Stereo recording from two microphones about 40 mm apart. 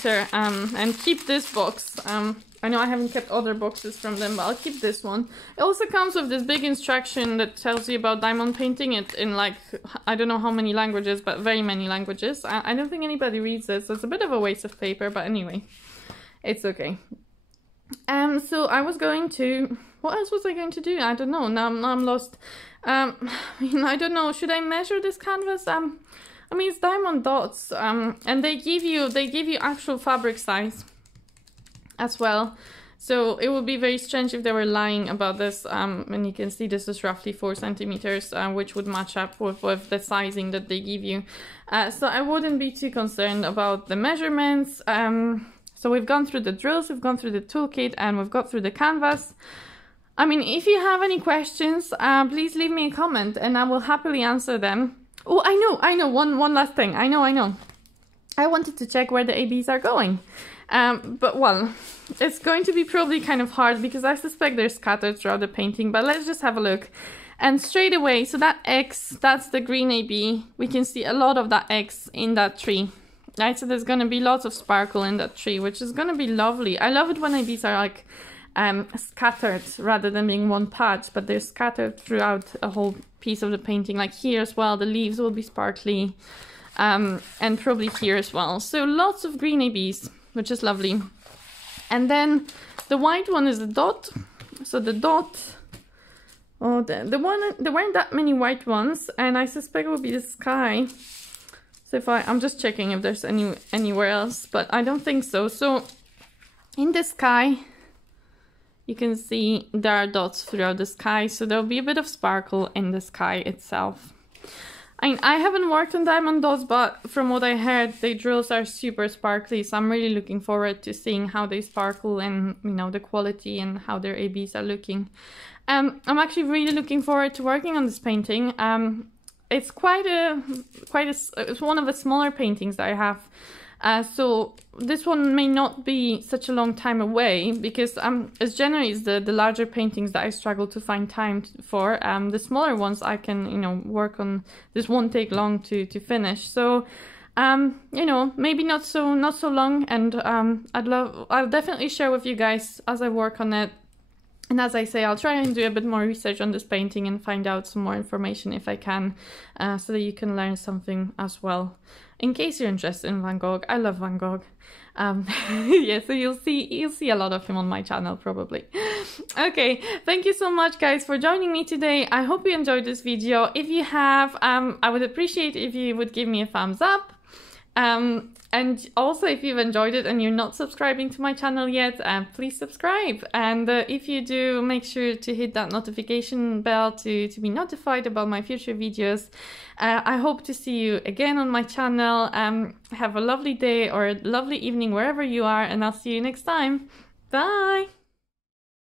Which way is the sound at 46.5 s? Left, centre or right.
Right.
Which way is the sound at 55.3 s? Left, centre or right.
Right.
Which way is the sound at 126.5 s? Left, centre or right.
Centre.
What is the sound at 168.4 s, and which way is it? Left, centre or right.
A woman's voice, right.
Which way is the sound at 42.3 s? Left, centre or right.
Right.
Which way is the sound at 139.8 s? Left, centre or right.
Right.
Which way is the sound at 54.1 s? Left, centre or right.
Right.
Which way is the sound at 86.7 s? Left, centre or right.
Centre.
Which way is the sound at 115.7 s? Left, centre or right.
Right.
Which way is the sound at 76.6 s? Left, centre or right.
Right.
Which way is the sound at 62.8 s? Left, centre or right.
Centre.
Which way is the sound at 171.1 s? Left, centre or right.
Right.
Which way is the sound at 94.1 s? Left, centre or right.
Right.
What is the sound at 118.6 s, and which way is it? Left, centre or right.
Speech, centre.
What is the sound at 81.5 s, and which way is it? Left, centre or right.
Speech, right.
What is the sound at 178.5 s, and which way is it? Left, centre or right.
Speech, centre.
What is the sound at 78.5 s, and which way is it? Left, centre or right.
A woman's voice, right.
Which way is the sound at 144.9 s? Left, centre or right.
Right.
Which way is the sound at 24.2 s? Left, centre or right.
Centre.